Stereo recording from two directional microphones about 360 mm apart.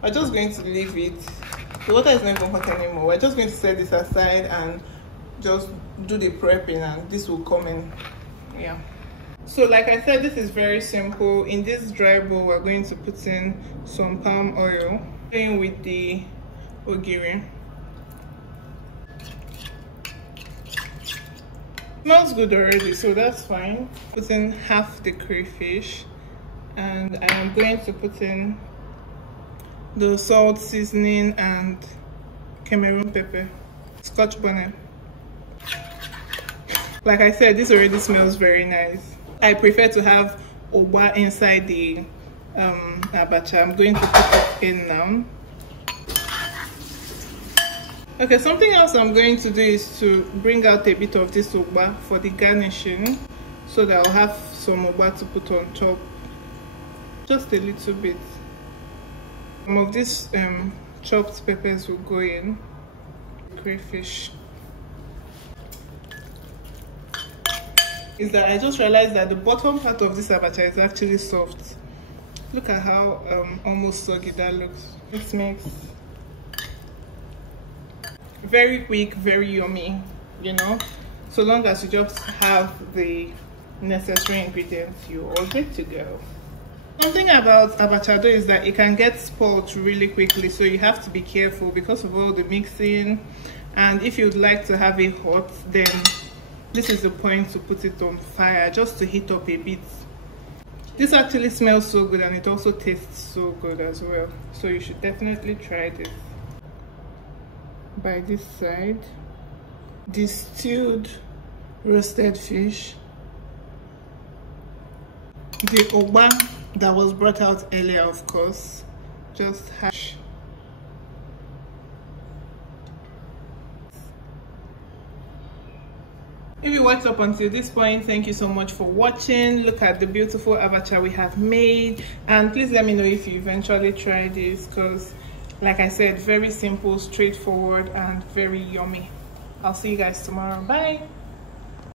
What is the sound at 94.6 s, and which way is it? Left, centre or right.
Speech, centre.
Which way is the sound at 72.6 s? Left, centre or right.
Centre.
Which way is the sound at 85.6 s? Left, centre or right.
Centre.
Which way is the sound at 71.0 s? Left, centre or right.
Centre.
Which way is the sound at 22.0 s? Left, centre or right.
Centre.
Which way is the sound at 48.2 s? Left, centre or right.
Centre.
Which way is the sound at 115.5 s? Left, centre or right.
Centre.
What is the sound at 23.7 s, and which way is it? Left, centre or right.
A woman's voice, centre.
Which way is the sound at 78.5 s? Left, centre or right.
Centre.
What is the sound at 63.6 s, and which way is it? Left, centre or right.
A woman's voice, centre.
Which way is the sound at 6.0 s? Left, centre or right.
Centre.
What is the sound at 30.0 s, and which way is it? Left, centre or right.
A woman's voice, centre.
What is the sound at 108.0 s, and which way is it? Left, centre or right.
Speech, centre.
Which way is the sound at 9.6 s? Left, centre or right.
Centre.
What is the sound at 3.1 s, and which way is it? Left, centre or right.
Speech, centre.